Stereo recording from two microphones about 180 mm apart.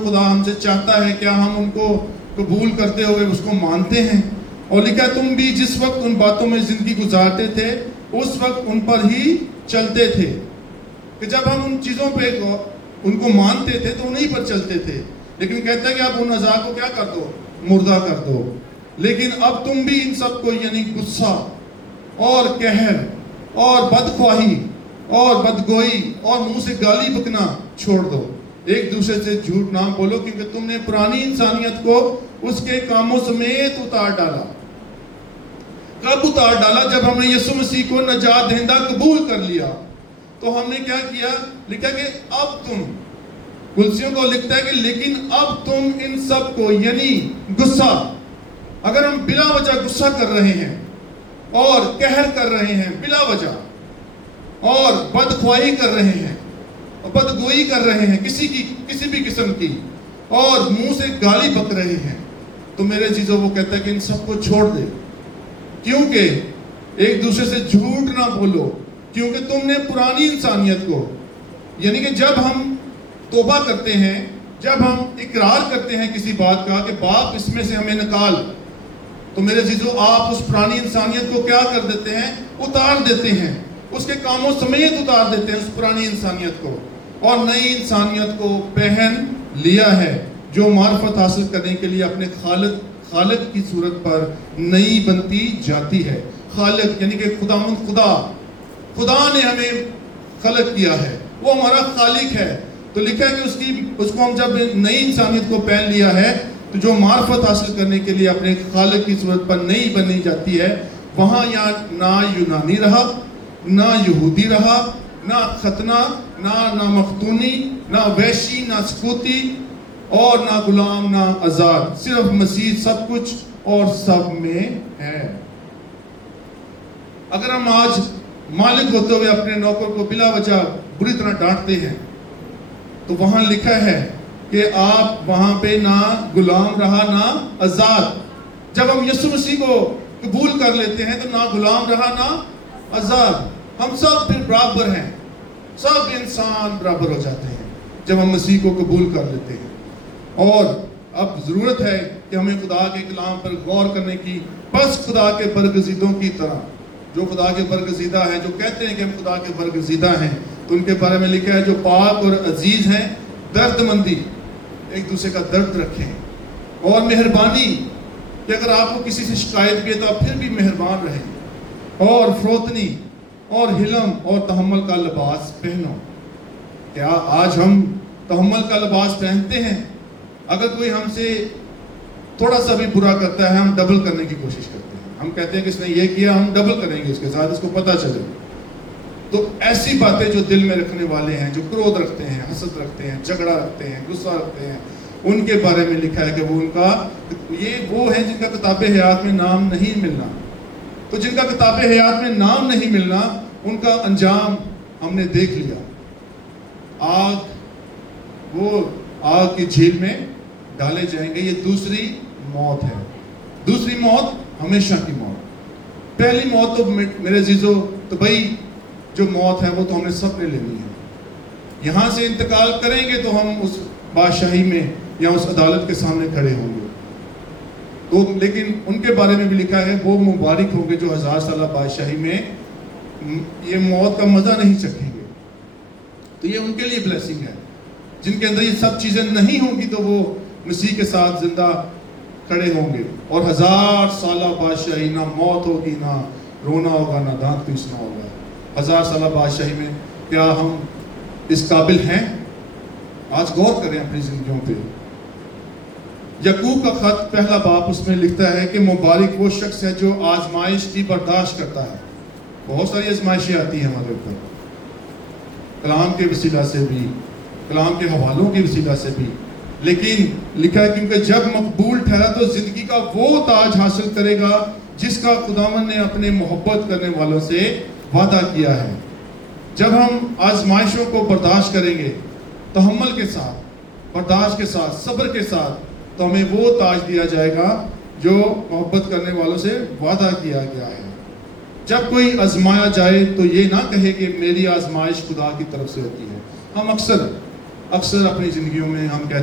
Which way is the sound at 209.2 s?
55° left (ahead or behind).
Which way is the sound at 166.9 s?
55° left (ahead or behind).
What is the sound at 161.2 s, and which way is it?
A man's voice, 55° left (ahead or behind).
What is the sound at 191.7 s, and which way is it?
A man's voice, 55° left (ahead or behind).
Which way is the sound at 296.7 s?
55° left (ahead or behind).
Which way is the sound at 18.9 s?
55° left (ahead or behind).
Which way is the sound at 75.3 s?
55° left (ahead or behind).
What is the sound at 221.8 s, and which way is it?
A man's voice, 55° left (ahead or behind).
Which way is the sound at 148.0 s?
55° left (ahead or behind).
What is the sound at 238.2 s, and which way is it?
A man's voice, 55° left (ahead or behind).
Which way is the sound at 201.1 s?
55° left (ahead or behind).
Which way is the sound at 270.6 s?
55° left (ahead or behind).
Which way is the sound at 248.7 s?
55° left (ahead or behind).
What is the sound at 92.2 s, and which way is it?
A man's voice, 55° left (ahead or behind).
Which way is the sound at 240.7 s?
55° left (ahead or behind).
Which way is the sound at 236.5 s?
55° left (ahead or behind).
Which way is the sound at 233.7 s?
55° left (ahead or behind).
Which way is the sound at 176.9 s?
55° left (ahead or behind).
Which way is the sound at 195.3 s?
55° left (ahead or behind).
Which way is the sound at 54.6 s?
55° left (ahead or behind).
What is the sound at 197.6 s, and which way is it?
A man's voice, 55° left (ahead or behind).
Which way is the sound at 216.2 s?
55° left (ahead or behind).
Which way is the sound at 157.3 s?
55° left (ahead or behind).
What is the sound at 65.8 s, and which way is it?
A man's voice, 55° left (ahead or behind).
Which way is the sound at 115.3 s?
55° left (ahead or behind).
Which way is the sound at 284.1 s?
55° left (ahead or behind).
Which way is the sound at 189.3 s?
55° left (ahead or behind).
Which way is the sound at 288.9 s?
55° left (ahead or behind).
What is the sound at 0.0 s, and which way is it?
A man's voice, 55° left (ahead or behind).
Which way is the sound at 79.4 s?
55° left (ahead or behind).